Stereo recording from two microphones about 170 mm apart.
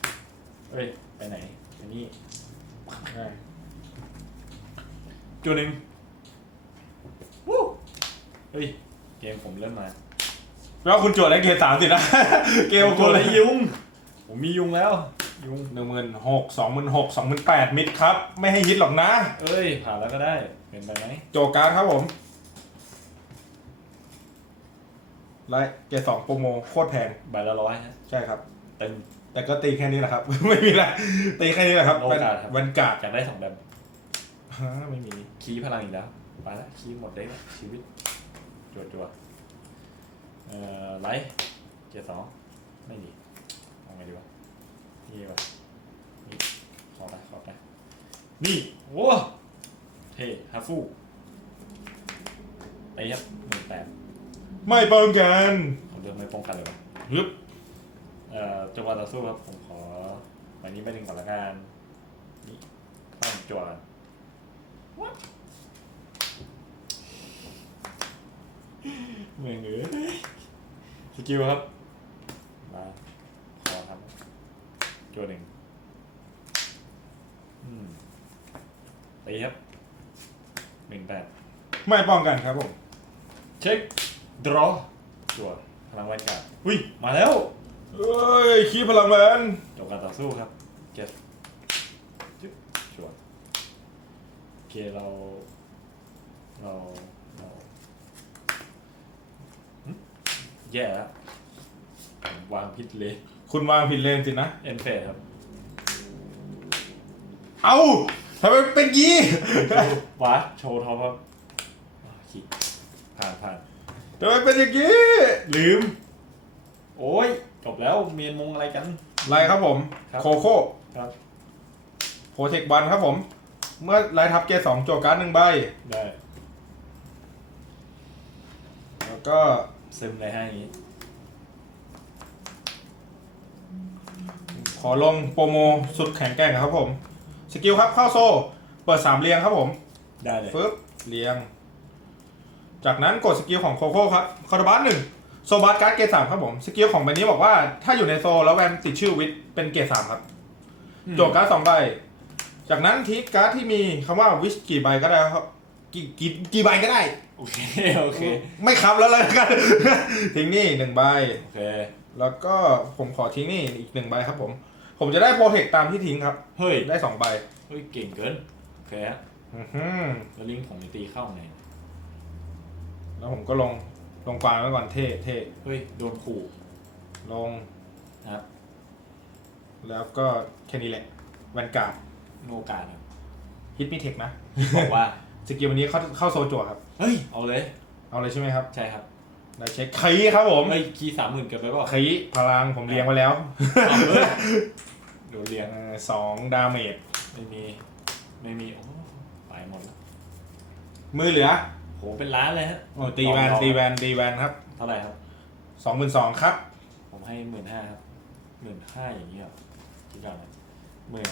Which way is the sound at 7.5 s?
60° right (ahead or behind).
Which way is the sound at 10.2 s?
15° right (ahead or behind).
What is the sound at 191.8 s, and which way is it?
Speech, 35° left (ahead or behind).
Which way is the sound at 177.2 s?
35° left (ahead or behind).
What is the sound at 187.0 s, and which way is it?
A man's voice, 50° right (ahead or behind).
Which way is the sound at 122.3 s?
35° left (ahead or behind).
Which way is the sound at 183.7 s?
35° left (ahead or behind).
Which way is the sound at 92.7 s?
25° right (ahead or behind).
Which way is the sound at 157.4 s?
50° right (ahead or behind).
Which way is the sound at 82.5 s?
30° left (ahead or behind).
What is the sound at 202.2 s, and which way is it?
Speech, 50° right (ahead or behind).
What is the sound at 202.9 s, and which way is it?
Speech, 40° left (ahead or behind).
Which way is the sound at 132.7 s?
20° right (ahead or behind).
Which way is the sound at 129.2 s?
40° left (ahead or behind).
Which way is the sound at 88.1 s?
40° left (ahead or behind).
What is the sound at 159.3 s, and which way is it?
Speech, 35° left (ahead or behind).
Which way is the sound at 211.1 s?
45° right (ahead or behind).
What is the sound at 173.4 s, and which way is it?
Speech, 35° left (ahead or behind).